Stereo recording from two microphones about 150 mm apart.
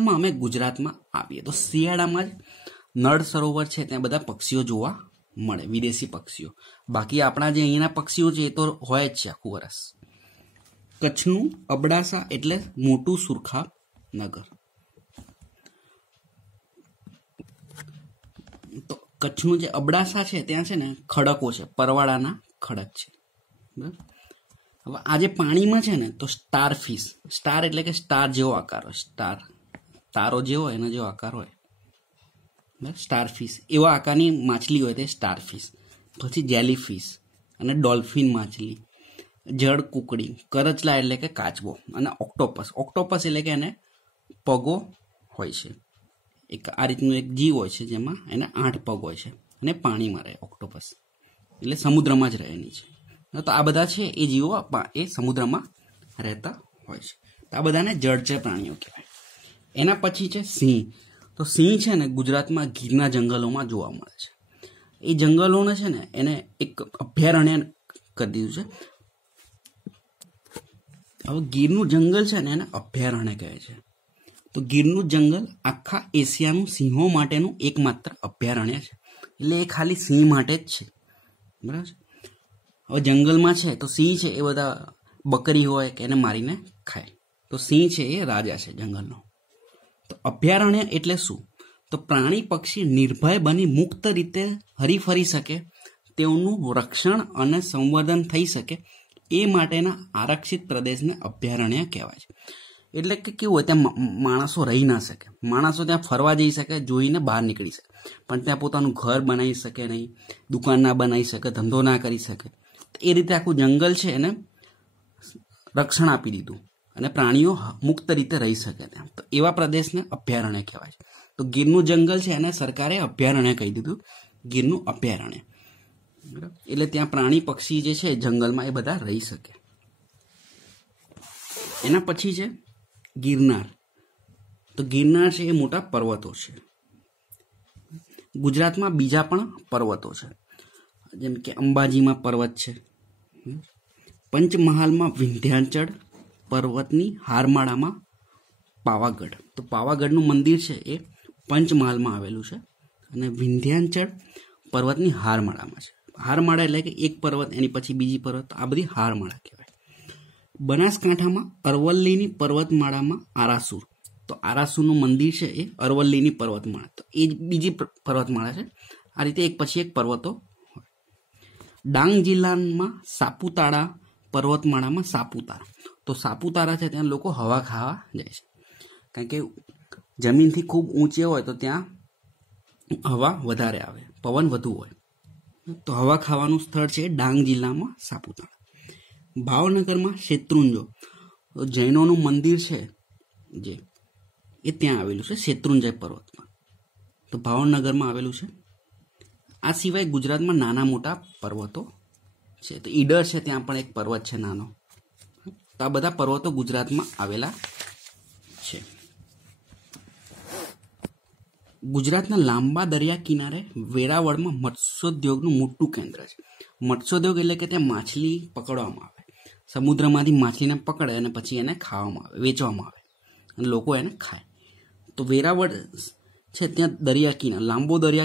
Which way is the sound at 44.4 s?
35° right (ahead or behind).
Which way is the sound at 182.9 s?
40° right (ahead or behind).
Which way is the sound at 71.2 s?
40° right (ahead or behind).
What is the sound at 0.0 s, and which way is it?
Speech, 45° right (ahead or behind).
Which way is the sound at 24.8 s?
35° right (ahead or behind).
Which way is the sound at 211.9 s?
45° right (ahead or behind).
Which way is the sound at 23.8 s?
45° right (ahead or behind).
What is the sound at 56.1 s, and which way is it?
Speech, 40° right (ahead or behind).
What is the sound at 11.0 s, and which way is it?
Speech, 55° right (ahead or behind).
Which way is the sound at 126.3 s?
30° right (ahead or behind).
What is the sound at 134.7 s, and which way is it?
Speech, 40° right (ahead or behind).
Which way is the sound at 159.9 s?
50° right (ahead or behind).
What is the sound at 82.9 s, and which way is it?
Speech, 45° right (ahead or behind).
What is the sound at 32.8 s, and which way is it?
Speech, 45° right (ahead or behind).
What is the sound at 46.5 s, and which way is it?
Speech, 45° right (ahead or behind).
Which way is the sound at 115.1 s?
25° right (ahead or behind).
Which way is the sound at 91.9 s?
40° right (ahead or behind).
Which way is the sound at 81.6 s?
35° right (ahead or behind).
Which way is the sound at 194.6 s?
50° right (ahead or behind).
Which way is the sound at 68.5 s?
35° right (ahead or behind).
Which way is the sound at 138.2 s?
50° right (ahead or behind).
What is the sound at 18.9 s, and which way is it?
Speech, 45° right (ahead or behind).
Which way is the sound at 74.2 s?
55° right (ahead or behind).